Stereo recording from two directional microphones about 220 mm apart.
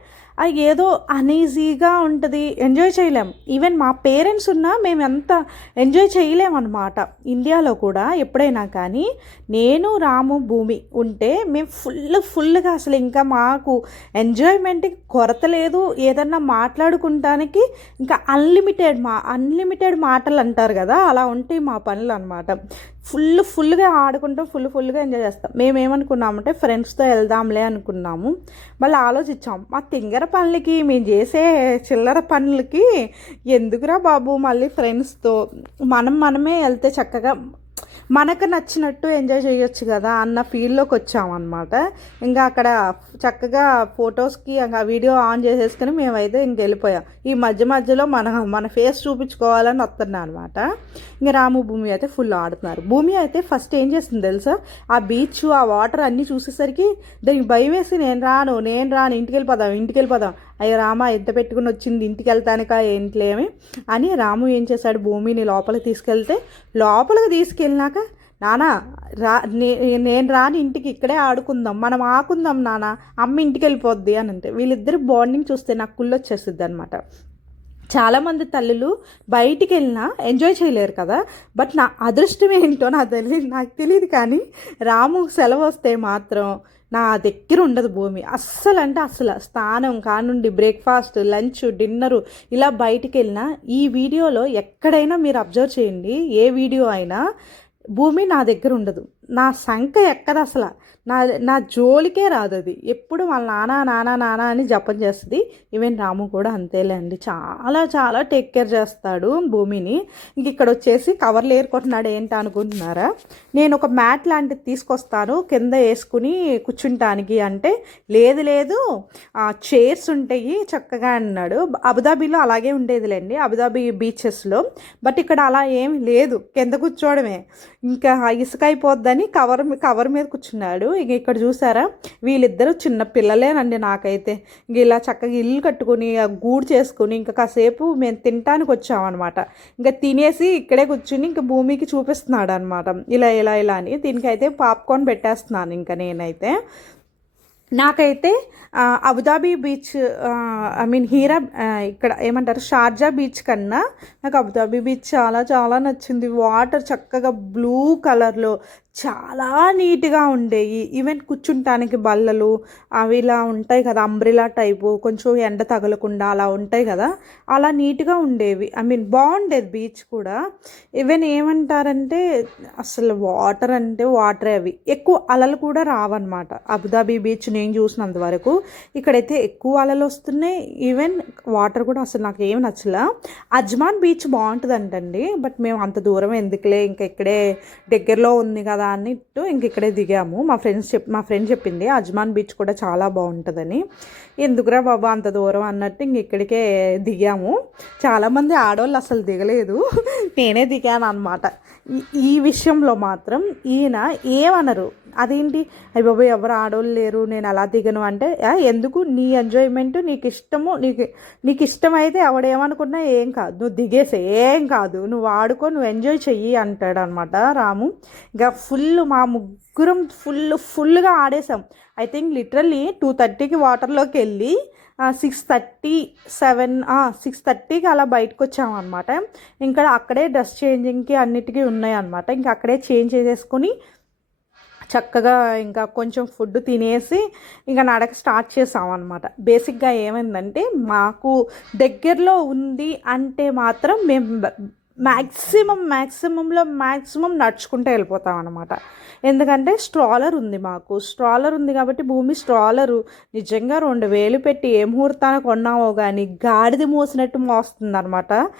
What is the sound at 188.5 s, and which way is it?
A woman's voice, 5° right (ahead or behind).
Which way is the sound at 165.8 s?
15° right (ahead or behind).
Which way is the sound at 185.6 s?
10° right (ahead or behind).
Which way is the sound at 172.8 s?
10° right (ahead or behind).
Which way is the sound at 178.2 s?
5° left (ahead or behind).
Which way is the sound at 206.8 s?
10° left (ahead or behind).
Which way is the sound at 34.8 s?
20° left (ahead or behind).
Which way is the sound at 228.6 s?
5° right (ahead or behind).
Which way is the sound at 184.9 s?
Centre (ahead or behind).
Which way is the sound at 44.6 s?
10° right (ahead or behind).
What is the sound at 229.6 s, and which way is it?
A woman's voice, 5° left (ahead or behind).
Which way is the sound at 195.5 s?
5° left (ahead or behind).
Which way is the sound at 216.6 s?
10° right (ahead or behind).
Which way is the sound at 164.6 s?
10° right (ahead or behind).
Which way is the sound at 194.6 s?
5° left (ahead or behind).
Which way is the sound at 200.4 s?
25° left (ahead or behind).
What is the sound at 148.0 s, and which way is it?
A woman's voice, 10° right (ahead or behind).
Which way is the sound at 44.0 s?
5° left (ahead or behind).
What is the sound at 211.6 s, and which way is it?
A woman's voice, 10° left (ahead or behind).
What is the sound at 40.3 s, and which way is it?
A woman's voice, 10° left (ahead or behind).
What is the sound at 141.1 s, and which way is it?
A woman's voice, centre (ahead or behind).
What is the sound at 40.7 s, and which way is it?
A woman's voice, 10° right (ahead or behind).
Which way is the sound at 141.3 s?
15° right (ahead or behind).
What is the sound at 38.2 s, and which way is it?
A woman's voice, 10° right (ahead or behind).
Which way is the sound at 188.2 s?
15° right (ahead or behind).